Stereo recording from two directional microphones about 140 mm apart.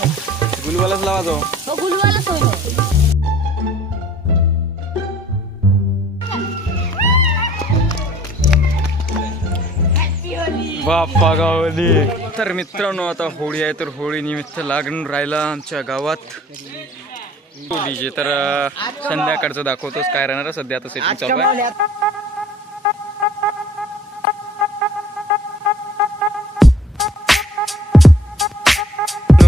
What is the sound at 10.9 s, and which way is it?
Speech, 5° left (ahead or behind).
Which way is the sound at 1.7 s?
35° right (ahead or behind).